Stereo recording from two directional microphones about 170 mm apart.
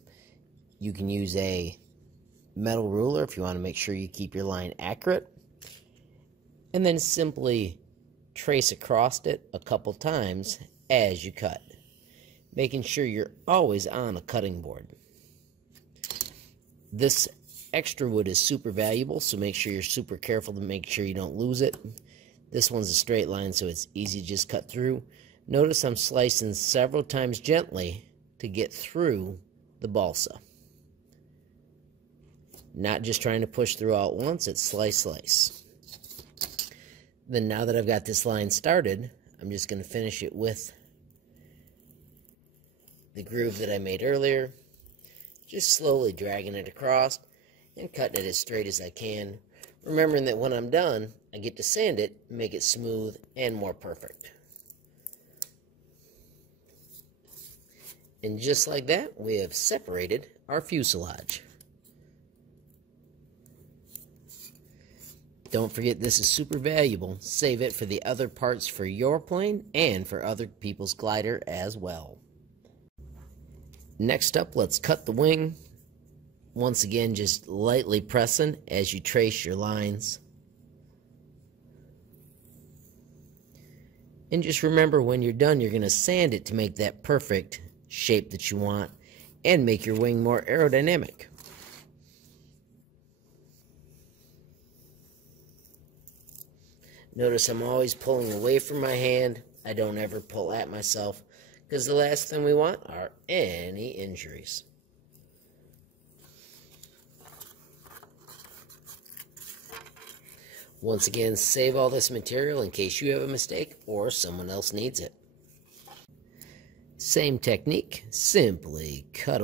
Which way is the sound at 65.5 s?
35° right (ahead or behind).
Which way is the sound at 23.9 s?
40° right (ahead or behind).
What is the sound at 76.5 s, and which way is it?
Speech, 50° right (ahead or behind).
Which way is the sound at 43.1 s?
50° right (ahead or behind).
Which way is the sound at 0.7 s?
15° right (ahead or behind).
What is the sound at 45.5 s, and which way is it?
Speech, 50° right (ahead or behind).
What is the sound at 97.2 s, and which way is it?
Speech, 50° right (ahead or behind).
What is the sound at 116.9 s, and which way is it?
Speech, 45° right (ahead or behind).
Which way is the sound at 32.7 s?
40° right (ahead or behind).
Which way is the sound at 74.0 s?
50° right (ahead or behind).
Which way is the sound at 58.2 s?
40° right (ahead or behind).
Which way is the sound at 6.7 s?
35° right (ahead or behind).